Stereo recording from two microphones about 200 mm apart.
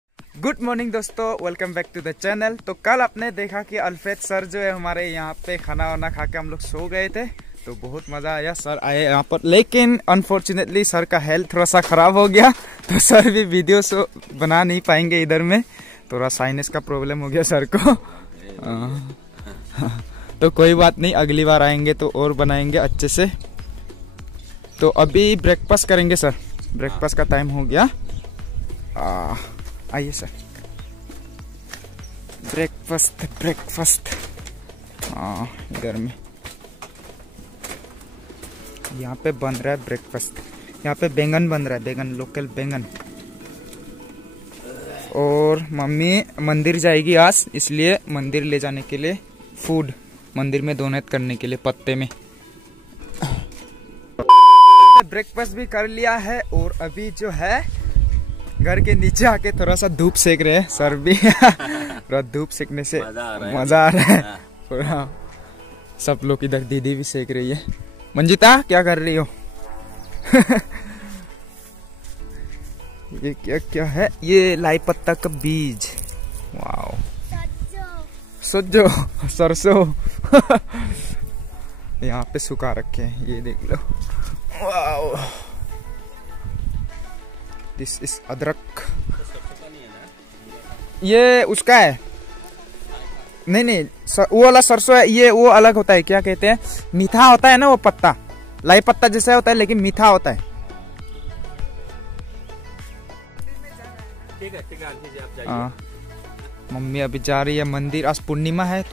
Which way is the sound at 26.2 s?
10° left (ahead or behind).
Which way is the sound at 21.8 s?
25° left (ahead or behind).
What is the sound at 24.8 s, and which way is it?
Speech, 35° left (ahead or behind).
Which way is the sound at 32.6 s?
5° left (ahead or behind).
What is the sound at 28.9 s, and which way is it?
Speech, 15° left (ahead or behind).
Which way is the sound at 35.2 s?
5° left (ahead or behind).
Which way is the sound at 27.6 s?
30° left (ahead or behind).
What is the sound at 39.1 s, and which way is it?
A man's voice, centre (ahead or behind).